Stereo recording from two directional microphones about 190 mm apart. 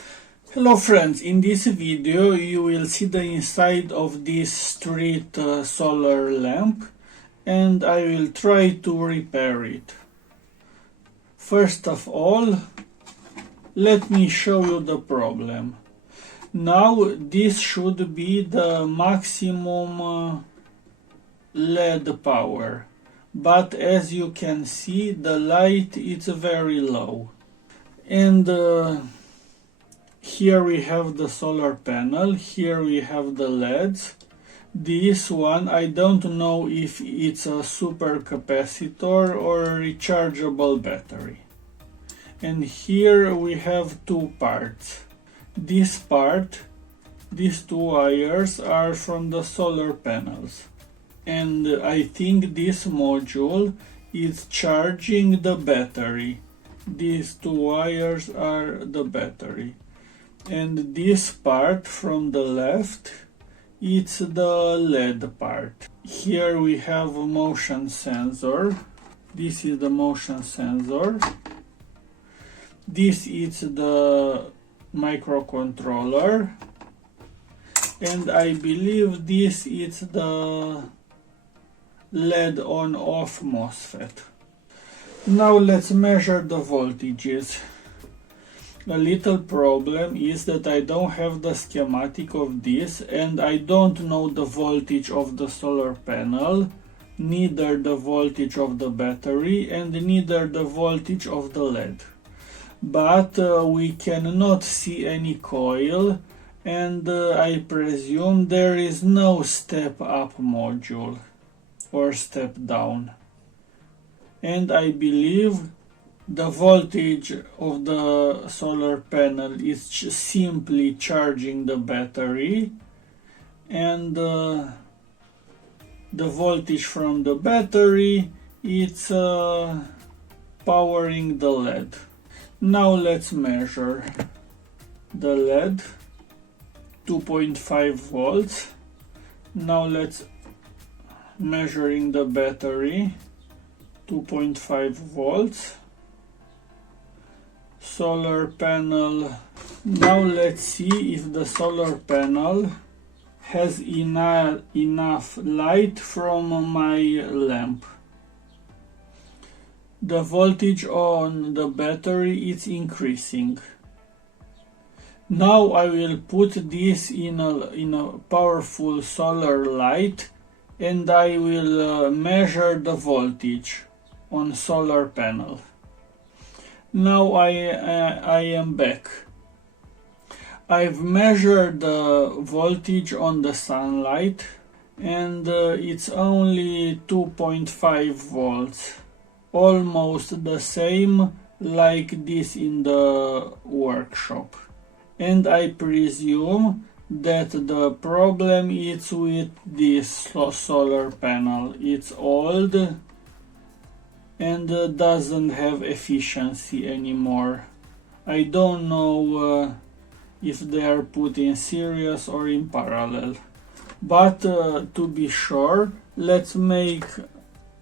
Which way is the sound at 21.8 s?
35° left (ahead or behind).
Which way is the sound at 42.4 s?
35° left (ahead or behind).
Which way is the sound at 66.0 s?
35° left (ahead or behind).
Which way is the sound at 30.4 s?
35° left (ahead or behind).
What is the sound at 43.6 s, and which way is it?
Speech, 35° left (ahead or behind).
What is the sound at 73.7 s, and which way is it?
Speech, 35° left (ahead or behind).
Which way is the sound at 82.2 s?
40° left (ahead or behind).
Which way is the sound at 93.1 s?
35° left (ahead or behind).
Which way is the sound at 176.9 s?
35° left (ahead or behind).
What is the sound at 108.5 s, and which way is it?
Speech, 35° left (ahead or behind).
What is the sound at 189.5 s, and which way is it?
Speech, 35° left (ahead or behind).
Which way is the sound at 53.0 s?
40° left (ahead or behind).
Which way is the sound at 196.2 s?
35° left (ahead or behind).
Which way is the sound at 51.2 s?
35° left (ahead or behind).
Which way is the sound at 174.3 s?
35° left (ahead or behind).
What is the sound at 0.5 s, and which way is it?
Speech, 40° left (ahead or behind).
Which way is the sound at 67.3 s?
35° left (ahead or behind).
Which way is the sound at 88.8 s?
40° left (ahead or behind).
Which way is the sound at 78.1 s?
35° left (ahead or behind).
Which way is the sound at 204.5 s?
30° left (ahead or behind).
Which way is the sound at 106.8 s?
35° left (ahead or behind).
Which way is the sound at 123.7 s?
35° left (ahead or behind).